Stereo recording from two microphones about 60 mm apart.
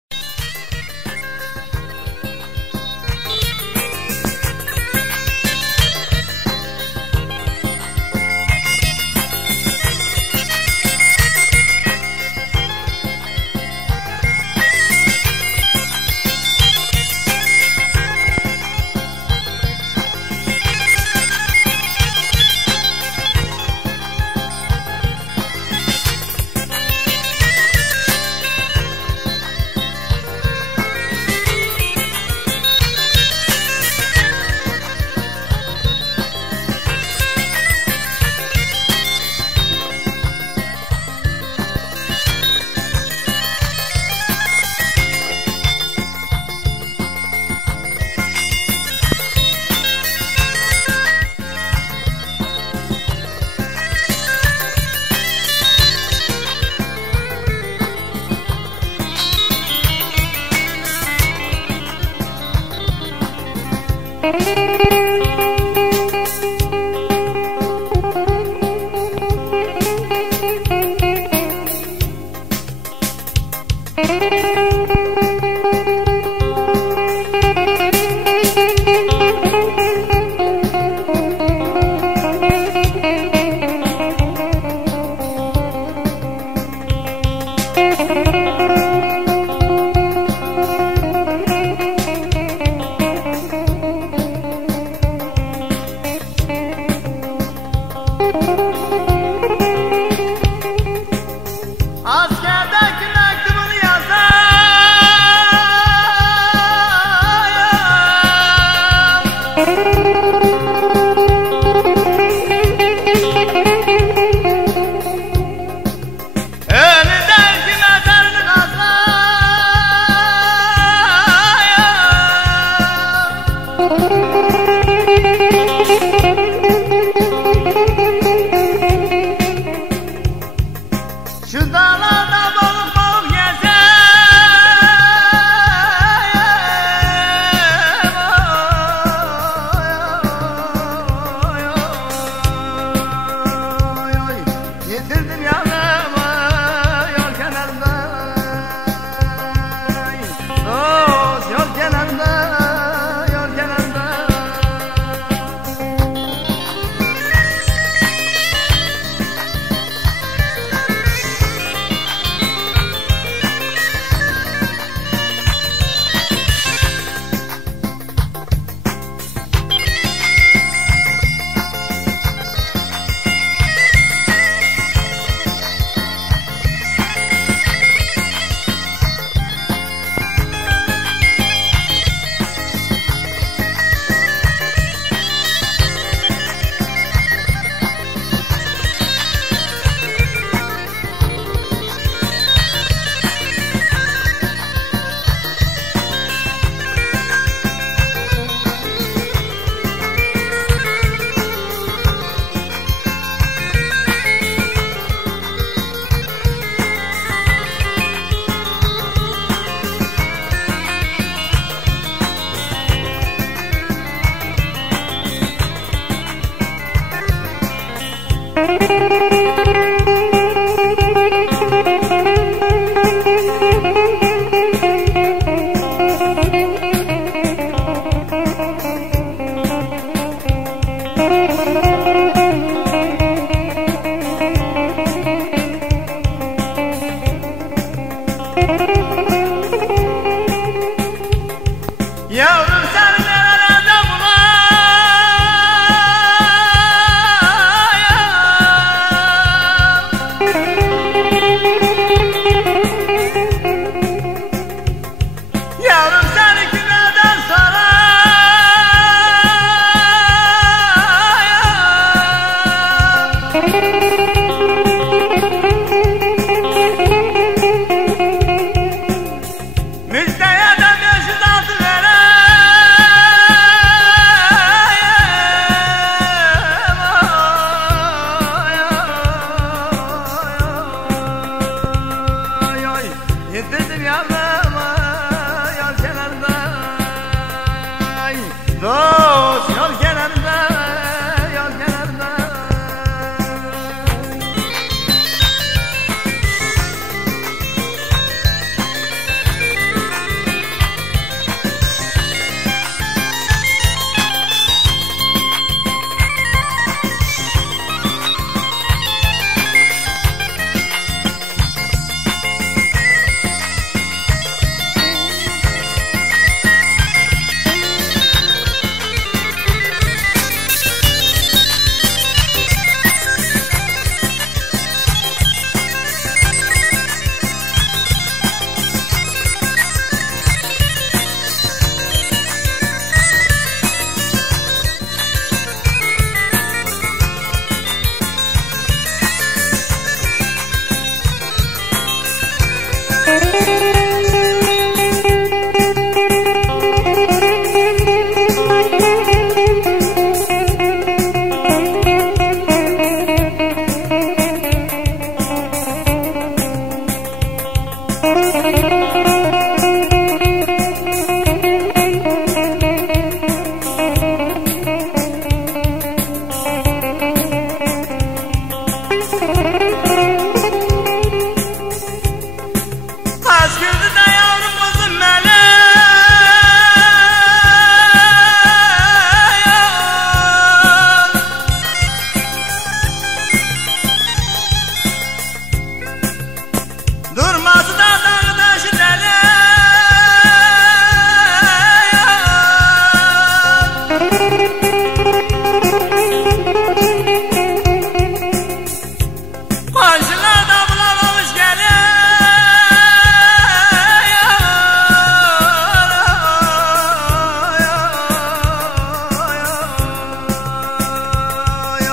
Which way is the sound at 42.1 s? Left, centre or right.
Centre.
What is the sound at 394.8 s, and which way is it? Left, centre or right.
Music, left.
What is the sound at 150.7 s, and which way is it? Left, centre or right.
Music, right.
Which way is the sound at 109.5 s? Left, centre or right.
Centre.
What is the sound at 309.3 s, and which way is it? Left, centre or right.
Music, centre.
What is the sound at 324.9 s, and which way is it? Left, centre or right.
Bagpipes, centre.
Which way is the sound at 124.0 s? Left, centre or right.
Right.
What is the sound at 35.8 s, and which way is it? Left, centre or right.
Music, centre.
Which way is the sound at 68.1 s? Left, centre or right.
Right.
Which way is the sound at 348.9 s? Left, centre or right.
Left.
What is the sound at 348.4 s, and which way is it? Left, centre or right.
Music, left.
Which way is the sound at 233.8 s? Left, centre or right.
Right.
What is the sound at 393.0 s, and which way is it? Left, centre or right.
Music, left.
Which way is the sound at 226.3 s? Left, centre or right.
Centre.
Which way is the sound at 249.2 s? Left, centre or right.
Right.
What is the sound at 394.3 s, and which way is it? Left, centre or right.
Music, left.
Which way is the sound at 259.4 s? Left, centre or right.
Right.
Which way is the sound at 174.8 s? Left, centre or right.
Centre.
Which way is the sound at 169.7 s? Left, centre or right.
Centre.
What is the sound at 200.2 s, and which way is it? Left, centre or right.
Music, centre.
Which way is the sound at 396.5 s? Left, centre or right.
Left.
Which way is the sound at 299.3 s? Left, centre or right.
Centre.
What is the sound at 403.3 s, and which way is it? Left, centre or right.
Music, left.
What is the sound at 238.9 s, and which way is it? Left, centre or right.
Music, right.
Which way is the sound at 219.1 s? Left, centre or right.
Right.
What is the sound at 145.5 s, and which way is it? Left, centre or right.
Music, centre.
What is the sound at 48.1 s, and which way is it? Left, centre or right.
Music, centre.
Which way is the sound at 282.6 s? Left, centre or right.
Right.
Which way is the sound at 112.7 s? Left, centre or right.
Centre.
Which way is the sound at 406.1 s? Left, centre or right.
Left.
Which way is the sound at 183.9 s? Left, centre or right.
Centre.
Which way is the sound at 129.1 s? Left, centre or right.
Centre.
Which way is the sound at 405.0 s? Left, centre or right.
Left.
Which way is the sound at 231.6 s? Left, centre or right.
Right.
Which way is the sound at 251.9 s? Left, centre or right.
Right.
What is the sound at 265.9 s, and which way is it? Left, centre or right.
Music, right.